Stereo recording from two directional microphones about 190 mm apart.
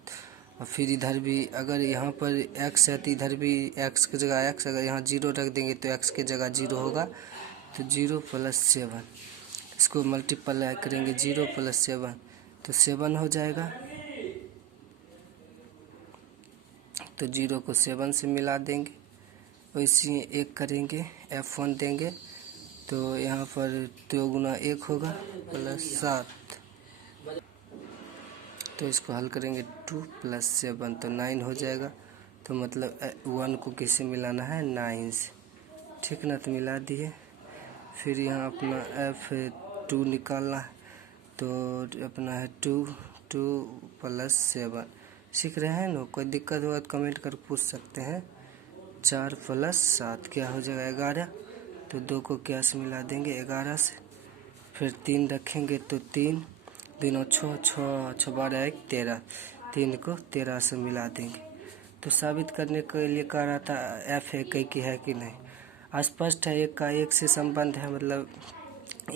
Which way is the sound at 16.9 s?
15° right (ahead or behind).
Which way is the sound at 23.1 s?
15° right (ahead or behind).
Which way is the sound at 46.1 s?
15° right (ahead or behind).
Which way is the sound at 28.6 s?
15° right (ahead or behind).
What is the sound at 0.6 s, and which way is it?
Speech, 15° right (ahead or behind).